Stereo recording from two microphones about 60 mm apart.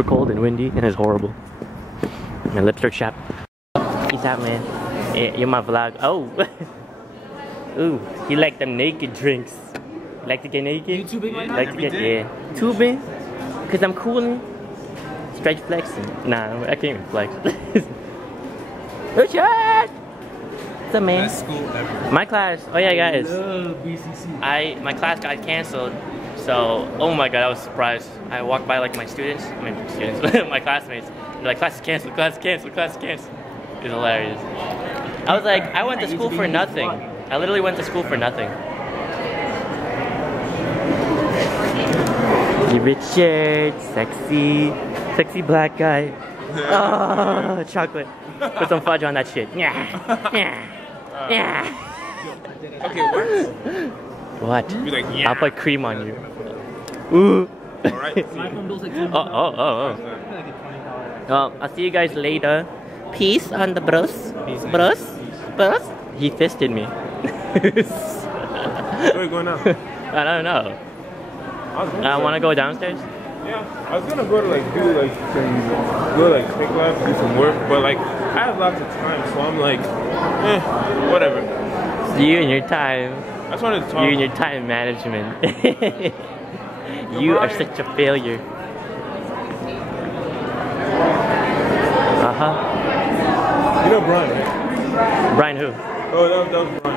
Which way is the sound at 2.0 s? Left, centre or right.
Centre.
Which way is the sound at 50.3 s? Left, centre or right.
Right.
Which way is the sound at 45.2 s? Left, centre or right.
Right.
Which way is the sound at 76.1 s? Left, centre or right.
Left.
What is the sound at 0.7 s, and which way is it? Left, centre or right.
Speech, centre.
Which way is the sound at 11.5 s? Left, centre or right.
Right.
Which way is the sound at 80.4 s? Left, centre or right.
Centre.